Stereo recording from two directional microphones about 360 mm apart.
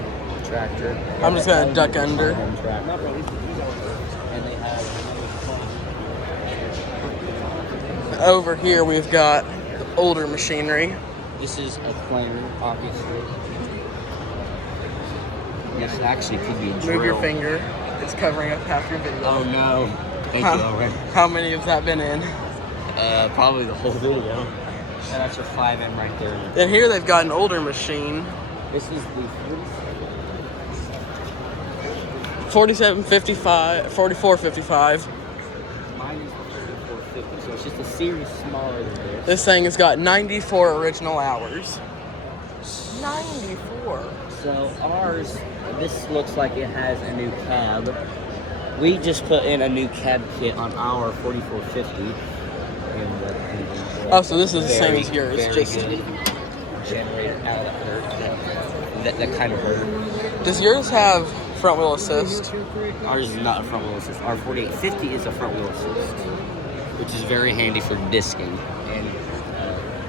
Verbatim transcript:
Tractor. I'm just gonna duck under. Not really. And they have over here we've got older machinery. This is a planer, obviously. This actually could be a drill. Move your finger. It's covering up half your video. Oh no. Thank how, you already. How many has that been in? Uh, probably the whole video. And that's your five M right there. And here they've got an older machine. This is the forty-seven fifty-five, forty-four fifty-five. Mine is the forty-four fifty, so it's just a series smaller than this. This thing has got ninety-four original hours. ninety-four. So ours, this looks like it has a new cab. We just put in a new cab kit on our forty-four fifty. And, uh, and, uh, oh, so this is very, the same as yours. Just generator out of hurt. That, that kind of hurt. Does yours have front wheel assist? Ours is not a front wheel assist. Our forty-eight fifty is a front wheel assist, which is very handy for disking. And uh,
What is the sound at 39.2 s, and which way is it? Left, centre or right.
Speech, centre.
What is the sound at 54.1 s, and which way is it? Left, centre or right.
Speech, centre.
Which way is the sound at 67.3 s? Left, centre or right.
Left.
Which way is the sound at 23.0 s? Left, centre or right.
Left.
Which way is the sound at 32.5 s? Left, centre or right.
Centre.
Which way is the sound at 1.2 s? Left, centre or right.
Centre.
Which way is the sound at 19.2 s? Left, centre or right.
Left.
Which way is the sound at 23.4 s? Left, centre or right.
Left.